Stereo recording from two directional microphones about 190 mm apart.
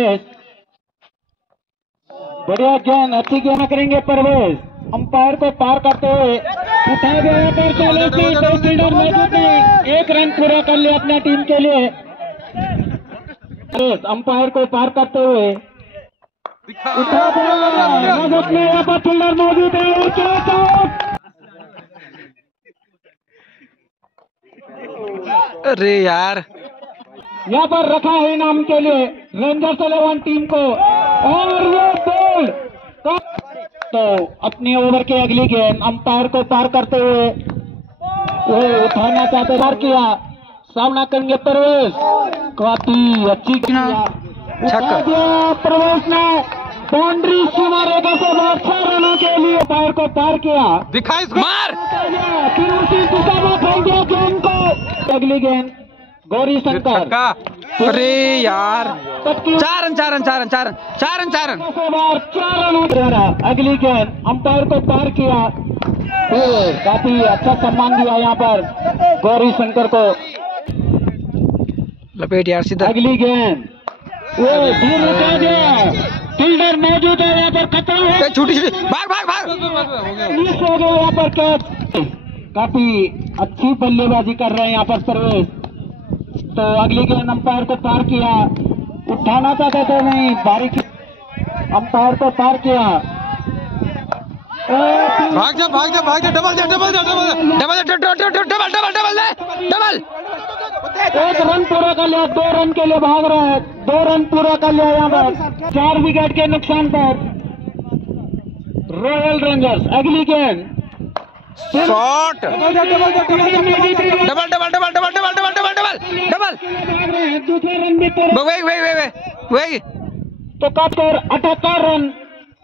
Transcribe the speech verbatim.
बढ़िया गेंद, अच्छी गेंद करेंगे परवेज, अंपायर को पार करते हुए उठा गया पर चालीस में दो फील्डर मौजूद नहीं, एक रन पूरा कर लिया अपना टीम के लिए। अंपायर को पार करते हुए उठा गया, यहाँ पर फील्डर मौजूद है। अरे यार, यहाँ पर रखा है इनाम के लिए रेंजर्स इलेवन टीम को, और ये बॉल तो अपनी ओवर की अगली गेंद अंपायर को पार करते हुए वो उठाना चाहते पार किया, सामना करेंगे परवेश, काफी अच्छी परवेश ने बाउंड्री सीमा रेखा से छह रनों के लिए अंपायर को पार किया, दिखाई मार फिर उसी दिशा में फेंके गेंद को। अगली गेंद गौरी शंकर, अरे यार, चार रन चार रन चार रन चार रन चार रन चार रन चार रन अगली गेंद अंपायर को पार किया, काफी अच्छा सम्मान दिया यहाँ पर गौरी शंकर को। लपेट यार सीधा, अगली गेंद वो दूर लगा दिया, फील्डर मौजूद है यहाँ पर, खतरा है, छोटी छोटी भाग भाग भाग मिस हो गए यहाँ पर कैच। काफी अच्छी बल्लेबाजी कर रहे हैं यहाँ पर परवेश, तो अगली गेंद अंपायर को पार किया, उठाना चाहते थे नहीं, बारीकी अंपायर को पार किया, भाग जा भाग जा भाग जा, डबल जा डबल जा double double double double double double एक रन पूरा कर लिया, दो रन के लिए भाग रहा है, दो रन पूरा कर लिया यहाँ पर चार विकेट के नुकसान पर रॉयल रेंजर्स। अगली गेंद shot, double double double double double double double double double double दूसरे रन भी तो तो अठहत्तर रन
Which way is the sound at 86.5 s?
10° right (ahead or behind).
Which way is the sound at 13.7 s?
20° right (ahead or behind).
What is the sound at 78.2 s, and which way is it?
Speech, 5° left (ahead or behind).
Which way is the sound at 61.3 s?
5° right (ahead or behind).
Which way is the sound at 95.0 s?
15° right (ahead or behind).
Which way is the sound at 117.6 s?
45° right (ahead or behind).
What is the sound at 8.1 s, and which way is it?
Speech, 25° left (ahead or behind).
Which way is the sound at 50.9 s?
5° left (ahead or behind).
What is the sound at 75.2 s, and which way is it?
A man's voice, 75° right (ahead or behind).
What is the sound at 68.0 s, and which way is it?
Speech, 15° right (ahead or behind).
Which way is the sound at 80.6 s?
25° right (ahead or behind).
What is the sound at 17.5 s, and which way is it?
Speech, centre (ahead or behind).